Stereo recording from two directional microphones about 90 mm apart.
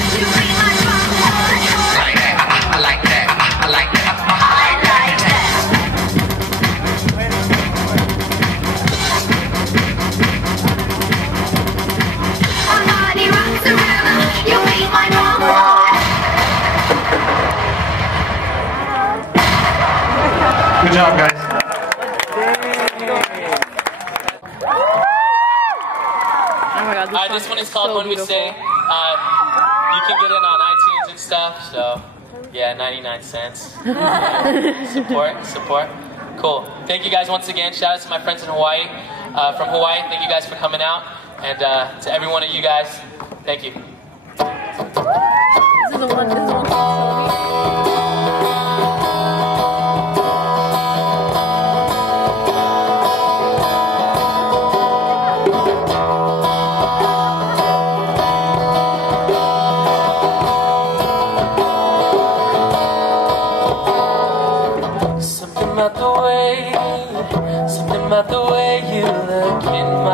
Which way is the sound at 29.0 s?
15° right (ahead or behind).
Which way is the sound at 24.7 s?
20° right (ahead or behind).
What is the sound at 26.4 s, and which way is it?
A man's voice, 20° right (ahead or behind).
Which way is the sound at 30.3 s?
10° right (ahead or behind).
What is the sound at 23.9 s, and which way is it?
Applause, 25° right (ahead or behind).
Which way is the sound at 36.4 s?
10° right (ahead or behind).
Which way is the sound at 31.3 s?
10° right (ahead or behind).